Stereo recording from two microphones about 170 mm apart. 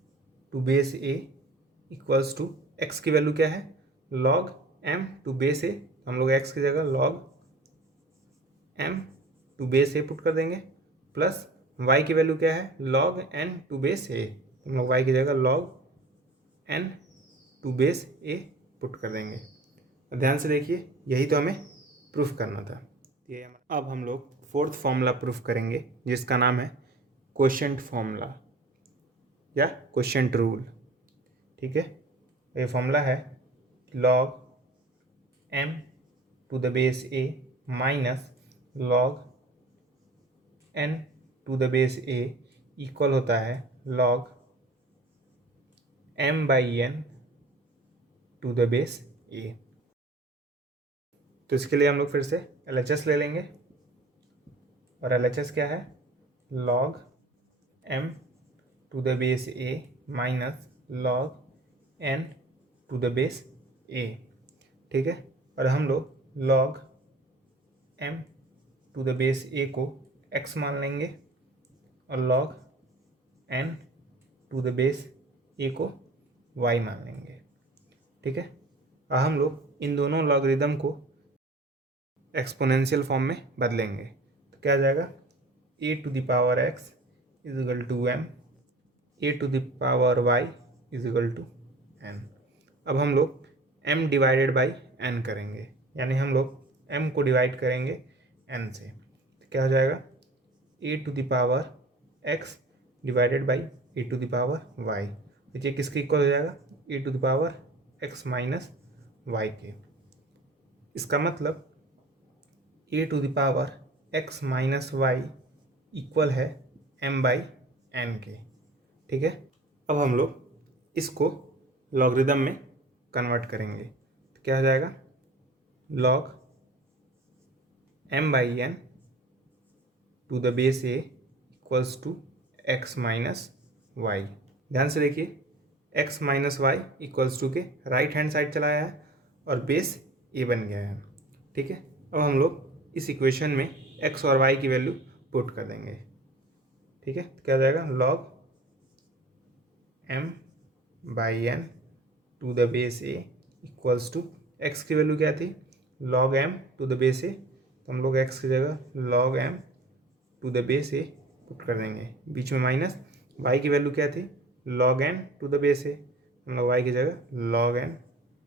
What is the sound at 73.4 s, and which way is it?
Speech, 80° right.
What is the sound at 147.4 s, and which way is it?
Speech, 70° right (ahead or behind).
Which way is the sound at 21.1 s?
60° right (ahead or behind).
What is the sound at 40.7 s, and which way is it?
Speech, 80° right.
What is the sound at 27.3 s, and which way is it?
Speech, 55° right (ahead or behind).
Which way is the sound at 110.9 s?
75° right (ahead or behind).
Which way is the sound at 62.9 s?
70° right (ahead or behind).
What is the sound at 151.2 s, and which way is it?
Speech, 70° right (ahead or behind).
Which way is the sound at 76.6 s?
75° right (ahead or behind).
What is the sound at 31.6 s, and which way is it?
Speech, 85° right.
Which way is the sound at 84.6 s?
80° right.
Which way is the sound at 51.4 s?
75° right (ahead or behind).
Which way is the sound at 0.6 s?
70° right (ahead or behind).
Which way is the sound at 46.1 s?
80° right.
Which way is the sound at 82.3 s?
75° right (ahead or behind).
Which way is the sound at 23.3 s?
55° right (ahead or behind).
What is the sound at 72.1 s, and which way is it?
Speech, 80° right.